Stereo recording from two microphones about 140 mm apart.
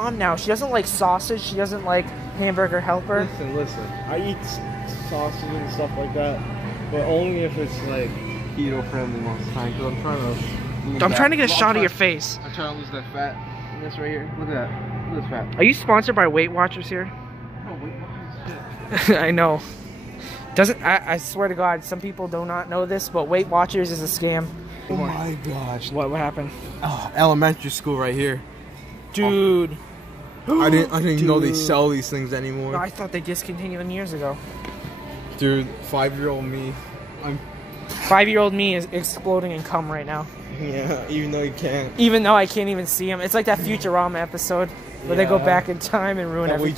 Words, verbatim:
on now. She doesn't like sausage. She doesn't like hamburger helper. Listen, listen. I eat sausage and stuff like that, but only if it's like keto friendly most of the time. Because I'm trying to. I'm that. trying to get a shot of your face. I'm trying to lose that fat. This right here. Look at that. Look at this fat. Are you sponsored by Weight Watchers here? No, Weight Watchers. I know. Doesn't I, I swear to God, some people do not know this, but Weight Watchers is a scam. Oh my gosh. What what happened? Oh, elementary school right here. Dude. Oh. I didn't I didn't Dude. know they sell these things anymore. No, I thought they discontinued them years ago. Dude, five-year-old me. I'm Five-year-old me is exploding in cum right now. Yeah, even though you can't. Even though I can't even see him. It's like that Futurama episode where yeah. they go back in time and ruin yeah, everything.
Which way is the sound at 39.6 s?
5° right (ahead or behind).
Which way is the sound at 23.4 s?
10° left (ahead or behind).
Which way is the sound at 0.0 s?
10° left (ahead or behind).